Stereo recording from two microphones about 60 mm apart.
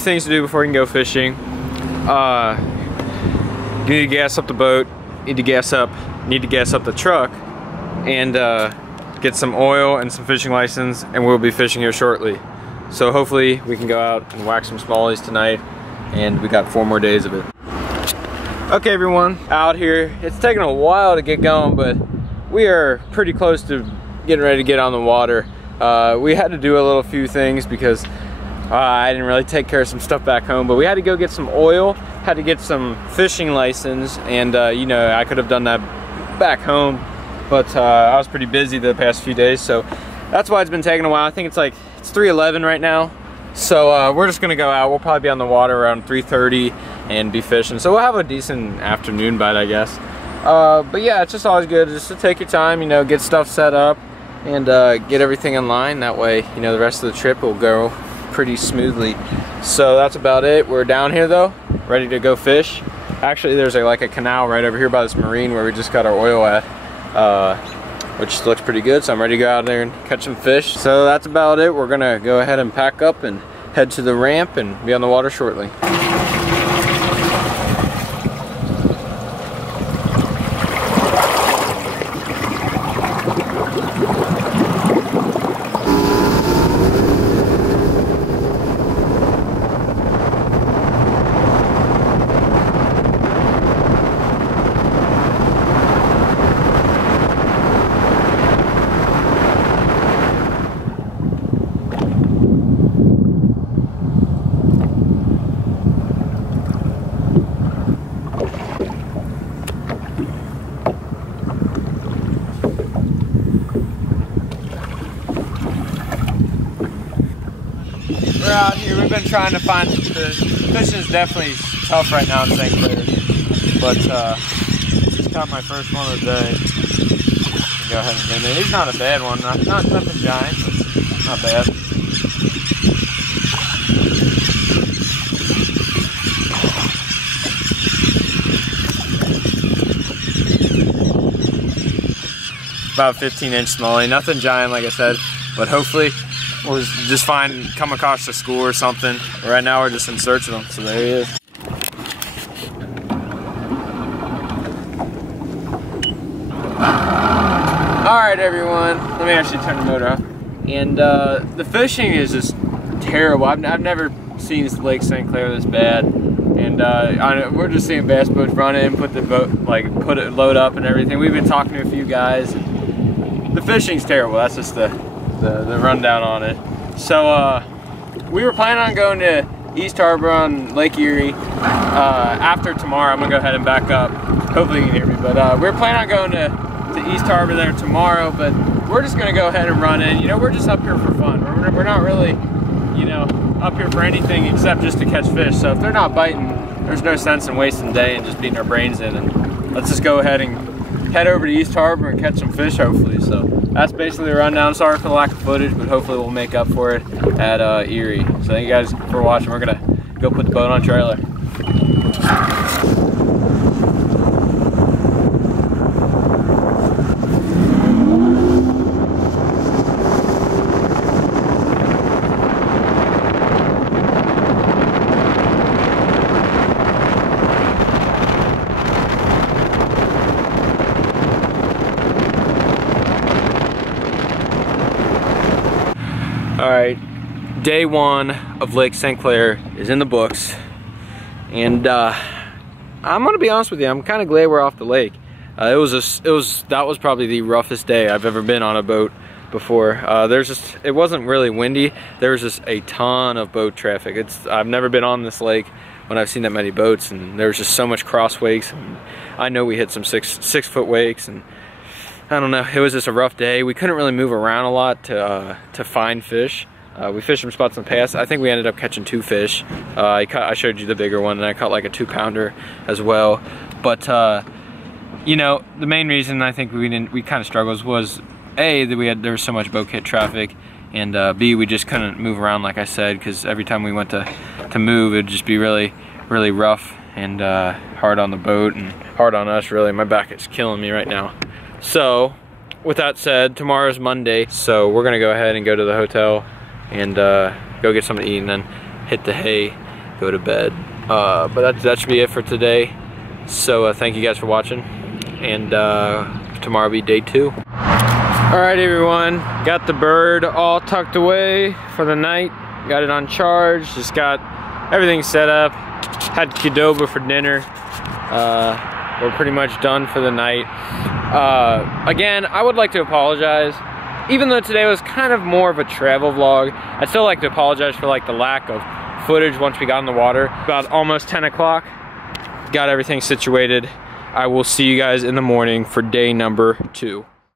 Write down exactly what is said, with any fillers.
Things to do before you can go fishing. Uh, you need to gas up the boat, need to gas up, need to gas up the truck, and uh, get some oil and some fishing license, and we'll be fishing here shortly. So hopefully we can go out and whack some smallies tonight, and we got four more days of it. Okay everyone, out here. It's taken a while to get going, but we are pretty close to getting ready to get on the water. Uh, we had to do a little few things because uh, I didn't really take care of some stuff back home, but we had to go get some oil, had to get some fishing license, and uh, you know, I could have done that back home, but uh, I was pretty busy the past few days, so that's why it's been taking a while. I think it's like, it's three eleven right now, so uh, we're just gonna go out. We'll probably be on the water around three thirty and be fishing, so we'll have a decent afternoon bite, I guess. Uh, but yeah, it's just always good just to take your time, you know, get stuff set up and uh, get everything in line. That way, you know, the rest of the trip will go pretty smoothly. So that's about it. We're down here though, ready to go fish. Actually, there's a, like a canal right over here by this marine where we just got our oil at, uh, which looks pretty good. So I'm ready to go out there and catch some fish. So that's about it. We're gonna go ahead and pack up and head to the ramp and be on the water shortly. We're out here, we've been trying to find some fish. Fishing is definitely tough right now in Saint Clair, but uh, just caught my first one of the day. Go ahead and get him in. He's not a bad one, not, not nothing giant, but not bad. About fifteen inch smallie, nothing giant like I said, but hopefully we'll just find, come across a school or something. Right now we're just in search of them, so there he is. Alright everyone, let me actually turn the motor off. And uh, the fishing is just terrible. I've, I've never seen Lake Saint Clair this bad. And uh, I, we're just seeing bass boats run in, put the boat, like put it, load up and everything. We've been talking to a few guys. And the fishing's terrible, that's just the The, the rundown on it. So uh, We were planning on going to East Harbor on Lake Erie uh, after tomorrow. I'm gonna go ahead and back up. Hopefully you can hear me, but uh, we're planning on going to, to East Harbor there tomorrow, but we're just gonna go ahead and run in. You know, we're just up here for fun. We're, we're not really, you know, up here for anything except just to catch fish. So if they're not biting, there's no sense in wasting the day and just beating our brains in. And let's just go ahead and head over to East Harbor and catch some fish, hopefully. So that's basically the rundown. Sorry for the lack of footage, but hopefully we'll make up for it at uh, Erie. So thank you guys for watching. We're gonna go put the boat on trailer. Alright, day one of Lake Saint Clair is in the books, and uh, I'm gonna be honest with you, I'm kind of glad we're off the lake. Uh, it was a, it was that was probably the roughest day I've ever been on a boat before. Uh, there's just it wasn't really windy. There was just a ton of boat traffic. It's I've never been on this lake when I've seen that many boats, and there was just so much cross wakes. And I know we hit some six six foot wakes, and I don't know, it was just a rough day. We couldn't really move around a lot to, uh, to find fish. Uh, we fished some spots in the past. I think we ended up catching two fish. Uh, I, caught, I showed you the bigger one, and I caught like a two pounder as well. But, uh, you know, the main reason I think we didn't, we kind of struggled was, A, that we had, there was so much boat kit traffic, and uh, B, we just couldn't move around like I said, because every time we went to, to move, it'd just be really, really rough and uh, hard on the boat and hard on us, really. My back is killing me right now. So, with that said, tomorrow's Monday, so we're gonna go ahead and go to the hotel and uh, go get something to eat and then hit the hay, go to bed. Uh, but that, that should be it for today. So uh, thank you guys for watching, and uh, tomorrow will be day two. Alright everyone, got the bird all tucked away for the night, got it on charge, just got everything set up, had Qdoba for dinner. Uh, we're pretty much done for the night. Uh, again, I would like to apologize. Even though today was kind of more of a travel vlog, I'd still like to apologize for like the lack of footage once we got in the water. About almost ten o'clock, got everything situated. I will see you guys in the morning for day number two.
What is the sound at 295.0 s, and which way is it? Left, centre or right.
Speech, centre.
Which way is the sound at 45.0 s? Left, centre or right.
Centre.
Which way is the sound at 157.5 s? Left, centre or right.
Centre.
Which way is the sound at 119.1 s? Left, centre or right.
Right.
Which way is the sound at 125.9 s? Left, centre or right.
Right.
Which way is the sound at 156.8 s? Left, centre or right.
Centre.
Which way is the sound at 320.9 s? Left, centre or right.
Left.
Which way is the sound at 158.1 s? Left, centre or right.
Centre.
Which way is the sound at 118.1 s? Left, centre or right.
Right.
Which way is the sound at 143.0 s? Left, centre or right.
Centre.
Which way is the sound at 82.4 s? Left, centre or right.
Left.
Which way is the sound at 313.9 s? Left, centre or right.
Centre.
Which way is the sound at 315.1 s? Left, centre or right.
Centre.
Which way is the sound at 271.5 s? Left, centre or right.
Right.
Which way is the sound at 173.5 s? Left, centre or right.
Centre.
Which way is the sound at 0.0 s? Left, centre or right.
Centre.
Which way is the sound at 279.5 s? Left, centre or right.
Right.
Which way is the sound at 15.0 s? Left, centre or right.
Centre.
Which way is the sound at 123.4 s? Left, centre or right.
Right.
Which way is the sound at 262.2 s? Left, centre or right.
Centre.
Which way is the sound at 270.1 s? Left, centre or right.
Centre.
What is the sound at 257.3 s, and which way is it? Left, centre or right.
Speech, centre.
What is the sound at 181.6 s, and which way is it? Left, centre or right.
Speech, right.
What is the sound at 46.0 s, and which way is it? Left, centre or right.
Speech, centre.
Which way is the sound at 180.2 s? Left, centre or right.
Centre.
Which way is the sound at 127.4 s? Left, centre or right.
Right.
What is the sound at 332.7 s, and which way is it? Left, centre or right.
Speech, centre.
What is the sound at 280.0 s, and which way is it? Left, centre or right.
Speech, centre.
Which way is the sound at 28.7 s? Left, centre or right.
Centre.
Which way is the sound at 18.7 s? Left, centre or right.
Centre.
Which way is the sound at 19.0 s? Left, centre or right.
Right.